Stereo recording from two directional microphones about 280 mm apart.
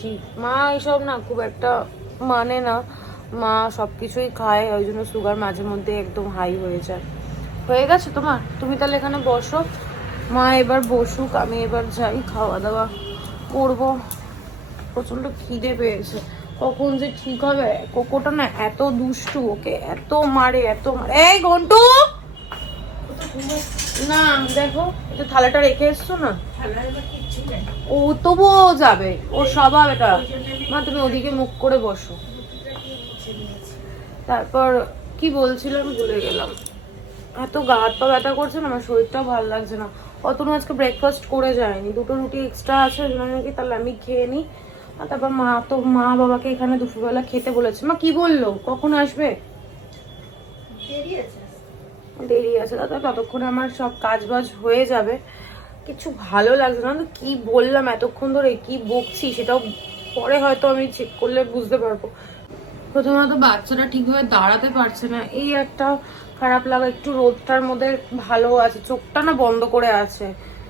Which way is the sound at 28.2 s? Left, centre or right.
Centre.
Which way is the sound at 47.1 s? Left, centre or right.
Centre.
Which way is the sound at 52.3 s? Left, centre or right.
Centre.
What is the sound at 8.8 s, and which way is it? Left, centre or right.
Speech, centre.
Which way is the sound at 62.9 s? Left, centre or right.
Centre.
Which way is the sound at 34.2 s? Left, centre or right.
Centre.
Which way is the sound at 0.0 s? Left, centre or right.
Centre.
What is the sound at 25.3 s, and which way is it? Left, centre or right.
Speech, centre.